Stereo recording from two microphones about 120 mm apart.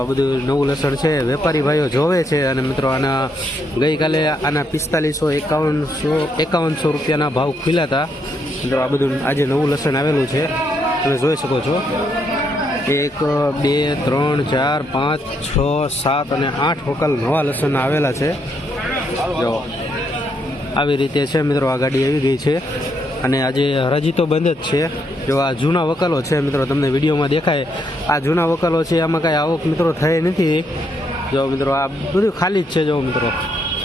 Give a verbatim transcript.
આ બધું નવું લસણ છે વેપારી ભાઈઓ જોવે છે અને મિત્રો આના ગઈકાલે આના પિસ્તાલીસો એકાવનસો એકાવનસો રૂપિયાના ભાવ ખુલ્યા હતા. મિત્રો આ બધું આજે નવું લસણ આવેલું છે તમે જોઈ શકો છો. એક બે ત્રણ ચાર પાંચ છ સાત અને આઠ વકલ નવા લસણ આવેલા છે. જો આવી રીતે છે મિત્રો આ ગાડી આવી ગઈ છે અને આજે હરાજી તો બંધ જ છે. જો આ જૂના વકલો છે મિત્રો તમને વિડીયોમાં દેખાય આ જૂના વકલો છે આમાં કાંઈ આવક મિત્રો થઈ નથી. જો મિત્રો આ બધું ખાલી જ છે. જો મિત્રો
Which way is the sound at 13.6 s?
35° left (ahead or behind).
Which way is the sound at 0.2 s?
35° left (ahead or behind).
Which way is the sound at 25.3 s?
35° left (ahead or behind).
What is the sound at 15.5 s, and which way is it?
Speech, 60° left (ahead or behind).